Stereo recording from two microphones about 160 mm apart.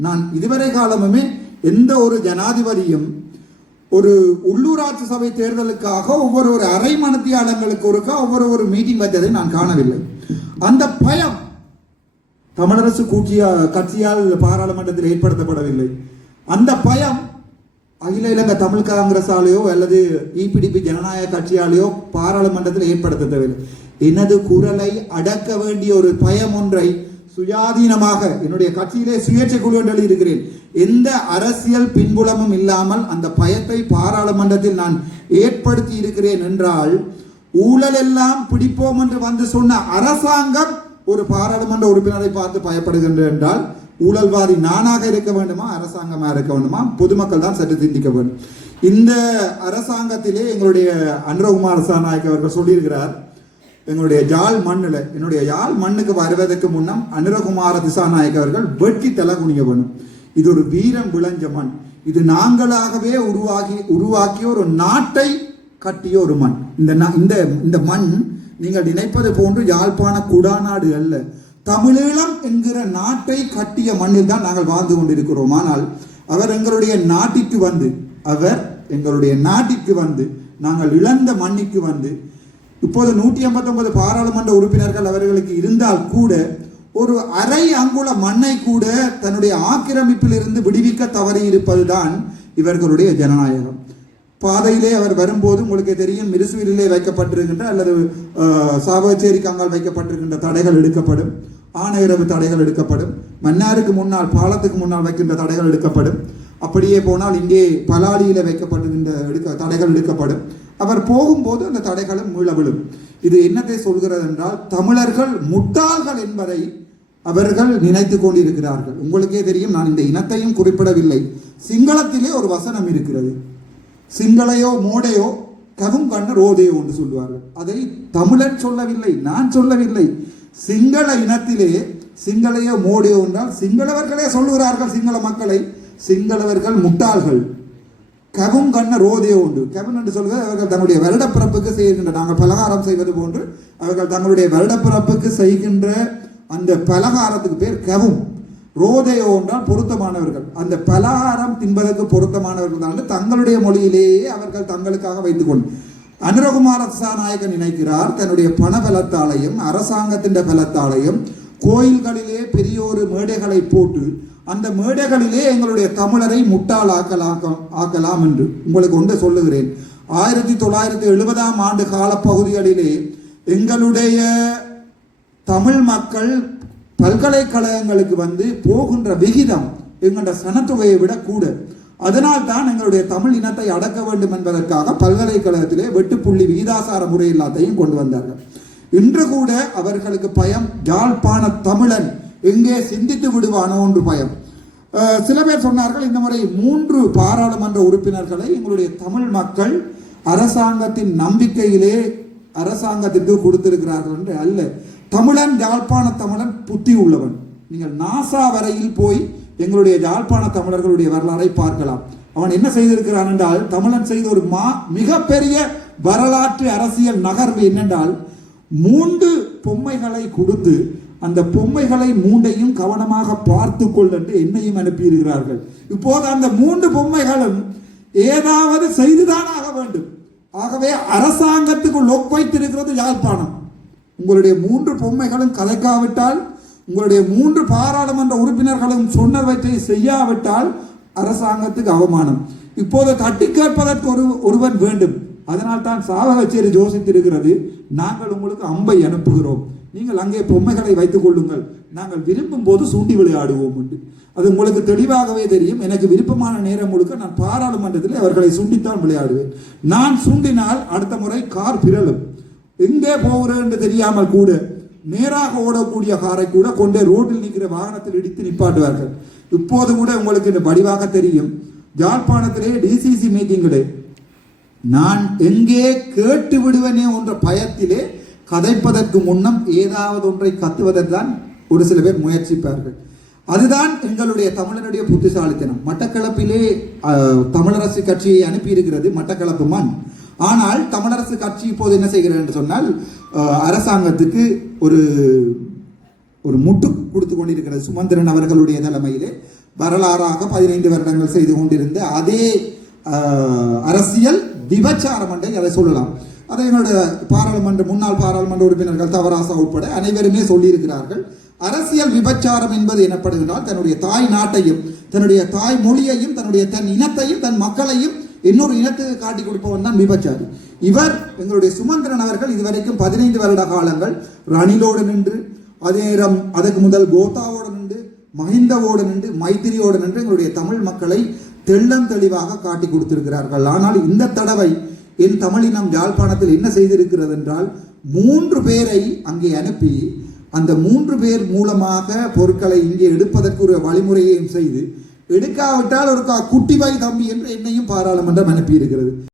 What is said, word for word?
நான் இதுவரை காலமுமே எந்த ஒரு ஜனாதிபதியும் ஒரு உள்ளூராட்சி சபை தேர்தலுக்காக ஒவ்வொரு ஒரு அரை மணித்தியாலங்களுக்கு ஒருக்கா ஒவ்வொரு ஒரு மீட்டிங் வச்சதை நான் காணவில்லை. அந்த பயம் தமிழரசு கூட்டிய கட்சியால் பாராளுமன்றத்தில் ஏற்படுத்தப்படவில்லை. அந்த பயம் அகில இலங்கை தமிழ் காங்கிரஸாலேயோ அல்லது இபிடிபி ஜனநாயக கட்சியாலேயோ பாராளுமன்றத்தில் ஏற்படுத்தவில்லை. எனது குரலை அடக்க வேண்டிய ஒரு பயம் ஒன்றை சுயாதீனமாக என்னுடைய கட்சியிலே சுயேட்சை குழு என்று இருக்கிறேன். எந்த அரசியல் பின்புலமும் இல்லாமல் அந்த பயத்தை பாராளுமன்றத்தில் நான் ஏற்படுத்தி இருக்கிறேன் என்றால், ஊழல் எல்லாம் பிடிப்போம் என்று வந்து சொன்ன அரசாங்கம் ஒரு பாராளுமன்ற உறுப்பினரை பார்த்து பயப்படுகின்ற என்றால், ஊழல்வாதி நானாக இருக்க வேண்டுமா அரசாங்கமாக இருக்க வேண்டுமா? பொதுமக்கள் தான் சற்று சிந்திக்க வேண்டும். இந்த அரசாங்கத்திலே எங்களுடைய அனுரகுமார் சாநாயக் அவர்கள் சொல்லியிருக்கிறார், எங்களுடைய யாழ் மண்ணில் என்னுடைய யாழ் மண்ணுக்கு வருவதற்கு முன்னம் அனுரகுமார திசாநாயக் அவர்கள் வெட்கி தலை குனிய வேணும். இது ஒரு வீரம் விளைஞ்ச மண். இது நாங்களாகவே உருவாகி உருவாக்கிய ஒரு நாட்டை கட்டிய ஒரு மண். இந்த இந்த இந்த மண் நீங்கள் நினைப்பது போன்று யாழ்ப்பாண குடாநாடு அல்ல, தமிழீழம் என்கிற நாட்டை கட்டிய மண்ணில் தான் நாங்கள் வாழ்ந்து கொண்டிருக்கிறோம். ஆனால் அவர் எங்களுடைய நாட்டிற்கு வந்து அவர் எங்களுடைய நாட்டிற்கு வந்து நாங்கள் இழந்த மண்ணிற்கு வந்து இப்போது நூற்றி ஐம்பத்தி ஒன்பது பாராளுமன்ற உறுப்பினர்கள் அவர்களுக்கு இருந்தால் கூட ஒரு அரை அங்குல மண்ணை கூட தன்னுடைய ஆக்கிரமிப்பில் இருந்து விடுவிக்க தவறி இருப்பதுதான் இவர்களுடைய ஜனநாயகம். பாதையிலே அவர் வரும்போது உங்களுக்கு தெரியும், மிருசுவிலே வைக்கப்பட்டிருக்கின்ற அல்லது சாவகச்சேரி கங்கால் வைக்கப்பட்டிருக்கின்ற தடைகள் எடுக்கப்படும், ஆணையரவு தடைகள் எடுக்கப்படும், மன்னாருக்கு முன்னால் பாலத்துக்கு முன்னால் வைக்கின்ற தடைகள் எடுக்கப்படும். அப்படியே போனால் இங்கே பலாலியில் வைக்கப்பட்டிருக்கின்ற எடுக்க தடைகள் எடுக்கப்படும். அவர் போகும்போது அந்த தடைகளும் மீள விழும். இது என்னத்தை சொல்கிறது என்றால், தமிழர்கள் முட்டாள்கள் என்பதை அவர்கள் நினைத்து கொண்டிருக்கிறார்கள். உங்களுக்கே தெரியும், நான் இந்த இனத்தையும் குறிப்பிடவில்லை. சிங்களத்திலே ஒரு வசனம் இருக்கிறது, சிங்களையோ மோடையோ கவும் கண்ண ரோதையோ என்று சொல்வார்கள். அதை தமிழன் சொல்லவில்லை, நான் சொல்லவில்லை. சிங்கள இனத்திலே சிங்களையோ மோடையோ என்றால் சிங்களவர்களே சொல்லுகிறார்கள் சிங்கள மக்களை, சிங்களவர்கள் முட்டாள்கள். கவும் கண்ண ரோதையோ உண்டு. கவன் என்று சொல்கிறது அவர்கள் தங்களுடைய வருடப்பிறப்புக்கு செய்கின்ற, நாங்கள் பலகாரம் செய்வது போன்று அவர்கள் தங்களுடைய வருடப்பிறப்புக்கு செய்கின்ற அந்த பலகாரத்துக்கு பேர் கவும். ரோதையோ என்றால் பொருத்தமானவர்கள், அந்த பலகாரம் தின்பதற்கு பொருத்தமானவர்கள் தான் தங்களுடைய மொழியிலேயே அவர்கள் தங்களுக்காக வைத்துக் கொண்டு. அனுரகுமார திசாநாயக்கன் நினைக்கிறார் தன்னுடைய பண பலத்தாலையும் அரசாங்கத்தின் பலத்தாலையும் கோயில்களிலே பெரிய ஒரு மேடைகளை போட்டு அந்த மேடைகளிலே எங்களுடைய தமிழரை முட்டாளாக்கலாம் ஆக்கலாம் என்று உங்களுக்கு ஒன்று சொல்லுகிறேன். ஆயிரத்தி தொள்ளாயிரத்தி எழுபதாம் ஆண்டு கால பகுதிகளிலே எங்களுடைய தமிழ் மக்கள் பல்கலைக்கழகங்களுக்கு வந்து போகின்ற விகிதம் எங்களுடைய சனத்தொகையை விட கூட. அதனால் தான் எங்களுடைய தமிழ் இனத்தை அடக்க வேண்டும் என்பதற்காக பல்கலைக்கழகத்திலே வெட்டுப்புள்ளி விகிதாசார முறை எல்லாத்தையும் கொண்டு வந்தார்கள். இன்று கூட அவர்களுக்கு பயம், யாழ்ப்பாண தமிழன் எங்கே சிந்தித்து விடுவானோ என்று பயம். சில பேர் சொன்னார்கள், இந்த முறை மூன்று பாராளுமன்ற உறுப்பினர்களை எங்களுடைய தமிழ் மக்கள் அரசாங்கத்தின் நம்பிக்கையிலே அரசாங்கத்திற்கு கொடுத்திருக்கிறார்கள் என்று. அல்ல, தமிழன் யாழ்ப்பாண தமிழன் புத்தி உள்ளவன். நீங்கள் நாசா வரையில் போய் எங்களுடைய யாழ்ப்பாண தமிழர்களுடைய வரலாறை பார்க்கலாம். அவன் என்ன செய்திருக்கிறான் என்றால், தமிழன் செய்த ஒரு மா மிகப்பெரிய வரலாற்று அரசியல் நகர்வு என்னென்றால், மூன்று பொம்மைகளை கொடுத்து அந்த பொம்மைகளை மூண்டையும் கவனமாக பார்த்து கொள் என்று என்னையும் அனுப்பியிருக்கிறார்கள். இப்போது அந்த மூன்று பொம்மைகளும் ஏதாவது செய்துதான் ஆக வேண்டும். ஆகவே அரசாங்கத்துக்கு லொக் வைத்திருக்கிறது யாழ்ப்பாணம். உங்களுடைய மூன்று பொம்மைகளும் கலைக்காவிட்டால், உங்களுடைய மூன்று பாராளுமன்ற உறுப்பினர்களும் சொன்னவற்றை செய்யாவிட்டால் அரசாங்கத்துக்கு அவமானம். இப்போது தட்டி கேட்பதற்கு ஒரு ஒருவன் வேண்டும். அதனால் தான் சாவகச்சேரி யோசித்திருக்கிறது, நாங்கள் உங்களுக்கு அம்பை அனுப்புகிறோம், நீங்கள் அங்கே பொம்மைகளை வைத்துக் கொள்ளுங்கள், நாங்கள் விரும்பும் போது சூண்டி விளையாடுவோம் என்று. அது உங்களுக்கு தெளிவாகவே தெரியும். எனக்கு விருப்பமான நேரம் முழுக்க நான் பாராளுமன்றத்தில் அவர்களை சுண்டித்தான் விளையாடுவேன். நான் சுண்டினால் அடுத்த முறை கார் பிறலும். எங்கே போகிறேன் என்று தெரியாமல் கூட நேராக ஓடக்கூடிய காரை கூட கொண்டே ரோட்டில் நிற்கிற வாகனத்தில் இடித்து நிப்பாட்டுவார்கள். இப்போது கூட உங்களுக்கு இந்த வடிவாக தெரியும், யாழ்ப்பாணத்திலே டிசிசி மீட்டிங்கிலே நான் எங்கே கேட்டு விடுவேனே என்ற பயத்திலே கதைப்பதற்கு முன்னம் ஏதாவது ஒன்றை கத்துவதற்தான் ஒரு சில பேர் முயற்சிப்பார்கள். அதுதான் எங்களுடைய தமிழனுடைய புத்திசாலித்தனம். மட்டக்களப்பிலே தமிழரசு கட்சியை அனுப்பியிருக்கிறது மட்டக்களப்பு மண். ஆனால் தமிழரசு கட்சி இப்போது என்ன செய்கிறது என்று சொன்னால், அரசாங்கத்துக்கு ஒரு ஒரு முட்டு கொடுத்து கொண்டிருக்கிறது. சுமந்திரன் அவர்களுடைய தலைமையிலே வரலாறாக பதினைந்து வருடங்கள் செய்து கொண்டிருந்த அதே அரசியல் விபச்சாரம் என்று அதை சொல்லலாம். அதை எங்களுடைய பாராளுமன்ற முன்னாள் பாராளுமன்ற உறுப்பினர்கள் தவராசா உட்பட அனைவருமே சொல்லியிருக்கிறார்கள். அரசியல் விபச்சாரம் என்பது எனப்படுகின்றால், தன்னுடைய தாய் நாட்டையும் தன்னுடைய தாய் மொழியையும் தன்னுடைய தன் இனத்தையும் தன் மக்களையும் இன்னொரு இனத்துக்கு காட்டி கொடுப்பவன் தான் விபச்சாரி. இவர் எங்களுடைய சுமந்திரன் அவர்கள் இதுவரைக்கும் பதினைந்து வருட காலங்கள் ரணிலோடு நின்று, அதே நேரம் அதற்கு முதல் கோத்தாவோடு நின்று, மஹிந்தவோடு நின்று, மைத்திரியோடு நின்று எங்களுடைய தமிழ் மக்களை தெள்ளந்தெளிவாக காட்டி கொடுத்திருக்கிறார்கள். ஆனால் இந்த தடவை என் தமிழினம் யாழ்ப்பாணத்தில் என்ன செய்திருக்கிறது என்றால், மூன்று பேரை அங்கே அனுப்பி அந்த மூன்று பேர் மூலமாக பொருட்களை இங்கே எடுப்பதற்கு ஒரு வழிமுறையையும் செய்து, எடுக்காவிட்டால் ஒரு குட்டி பாய் தம்பி என்று என்னையும் பாராளுமன்றம் அனுப்பியிருக்கிறது.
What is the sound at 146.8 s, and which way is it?
A man's voice, 30° right (ahead or behind).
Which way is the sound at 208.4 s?
30° right (ahead or behind).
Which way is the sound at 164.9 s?
30° right (ahead or behind).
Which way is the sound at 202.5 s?
30° right (ahead or behind).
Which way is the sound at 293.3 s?
30° right (ahead or behind).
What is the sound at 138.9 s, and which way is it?
A man's voice, 30° right (ahead or behind).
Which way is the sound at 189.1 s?
30° right (ahead or behind).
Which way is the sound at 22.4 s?
20° right (ahead or behind).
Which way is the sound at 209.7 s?
30° right (ahead or behind).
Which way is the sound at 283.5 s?
30° right (ahead or behind).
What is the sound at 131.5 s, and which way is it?
A man's voice, 30° right (ahead or behind).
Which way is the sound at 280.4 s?
30° right (ahead or behind).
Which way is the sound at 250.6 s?
30° right (ahead or behind).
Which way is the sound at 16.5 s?
40° right (ahead or behind).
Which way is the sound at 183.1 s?
30° right (ahead or behind).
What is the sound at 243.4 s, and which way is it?
A man's voice, 30° right (ahead or behind).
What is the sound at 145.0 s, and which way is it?
Speech, 60° right (ahead or behind).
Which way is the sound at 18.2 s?
40° right (ahead or behind).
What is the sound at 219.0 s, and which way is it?
A man's voice, 30° right (ahead or behind).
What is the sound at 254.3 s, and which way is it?
A man's voice, 30° right (ahead or behind).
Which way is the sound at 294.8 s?
55° right (ahead or behind).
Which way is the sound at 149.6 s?
30° right (ahead or behind).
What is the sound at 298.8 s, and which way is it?
A man's voice, 30° right (ahead or behind).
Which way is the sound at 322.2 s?
15° right (ahead or behind).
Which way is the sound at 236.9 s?
30° right (ahead or behind).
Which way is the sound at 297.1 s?
60° right (ahead or behind).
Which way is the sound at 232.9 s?
30° right (ahead or behind).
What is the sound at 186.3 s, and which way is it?
A man's voice, 30° right (ahead or behind).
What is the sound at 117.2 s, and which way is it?
A man's voice, 30° right (ahead or behind).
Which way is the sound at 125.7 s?
30° right (ahead or behind).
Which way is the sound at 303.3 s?
30° right (ahead or behind).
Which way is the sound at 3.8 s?
35° right (ahead or behind).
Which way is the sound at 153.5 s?
30° right (ahead or behind).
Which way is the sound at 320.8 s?
30° right (ahead or behind).